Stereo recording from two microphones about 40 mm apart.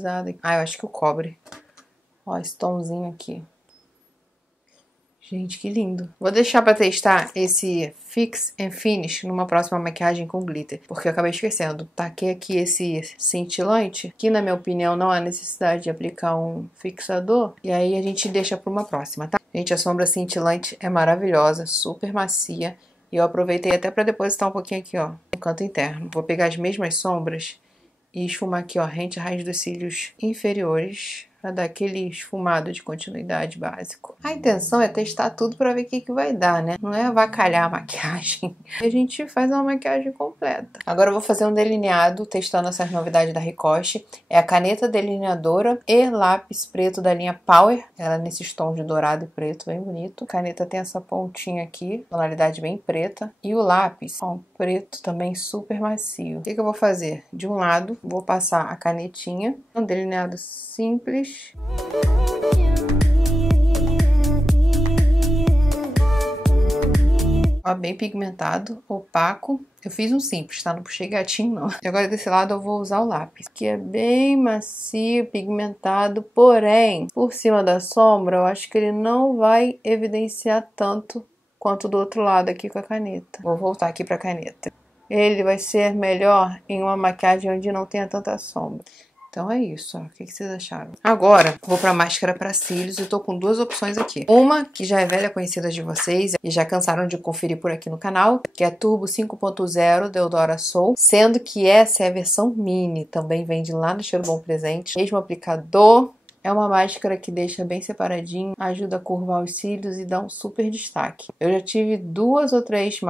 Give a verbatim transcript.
Ah, eu acho que o cobre. Ó, esse tomzinho aqui. Gente, que lindo. Vou deixar pra testar esse Fix and Finish numa próxima maquiagem com glitter, porque eu acabei esquecendo. Taquei aqui esse cintilante, que na minha opinião não há necessidade de aplicar um fixador, e aí a gente deixa pra uma próxima, tá? Gente, a sombra cintilante é maravilhosa, super macia, e eu aproveitei até pra depositar um pouquinho aqui, ó, no canto interno. Vou pegar as mesmas sombras e esfumar aqui, ó, rente a raiz dos cílios inferiores, pra dar aquele esfumado de continuidade básico. A intenção é testar tudo pra ver o que que vai dar, né? Não é avacalhar a maquiagem. A gente faz uma maquiagem completa. Agora eu vou fazer um delineado, testando essas novidades da Ricoche. É a caneta delineadora e lápis preto da linha Power. Ela é nesses tons de dourado e preto, bem bonito. A caneta tem essa pontinha aqui, tonalidade bem preta. E o lápis, ó, preto também super macio. O que que eu vou fazer? De um lado, vou passar a canetinha. Um delineado simples. Ó, bem pigmentado, opaco. Eu fiz um simples, tá? Não puxei gatinho, não. E agora desse lado eu vou usar o lápis, que é bem macio, pigmentado, porém, por cima da sombra, eu acho que ele não vai evidenciar tanto quanto do outro lado aqui com a caneta. Vou voltar aqui pra caneta. Ele vai ser melhor em uma maquiagem onde não tenha tanta sombra. Então é isso, ó. O que que vocês acharam? Agora, vou pra máscara pra cílios e tô com duas opções aqui. Uma, que já é velha conhecida de vocês e já cansaram de conferir por aqui no canal, que é a Turbo cinco ponto zero da Eudora Soul, sendo que essa é a versão mini, também vende lá no Cheiro Bom Presente. Mesmo aplicador. É uma máscara que deixa bem separadinho, ajuda a curvar os cílios e dá um super destaque. Eu já tive duas ou três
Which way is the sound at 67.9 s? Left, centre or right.
Centre.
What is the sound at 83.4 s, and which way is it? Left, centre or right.
Speech, centre.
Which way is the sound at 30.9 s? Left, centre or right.
Centre.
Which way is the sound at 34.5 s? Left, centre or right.
Left.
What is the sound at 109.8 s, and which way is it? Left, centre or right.
A woman's voice, right.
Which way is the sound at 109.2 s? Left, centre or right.
Centre.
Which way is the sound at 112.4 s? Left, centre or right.
Right.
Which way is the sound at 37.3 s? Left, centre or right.
Centre.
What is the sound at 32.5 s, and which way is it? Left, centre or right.
Speech, centre.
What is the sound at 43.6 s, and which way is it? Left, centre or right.
Speech, centre.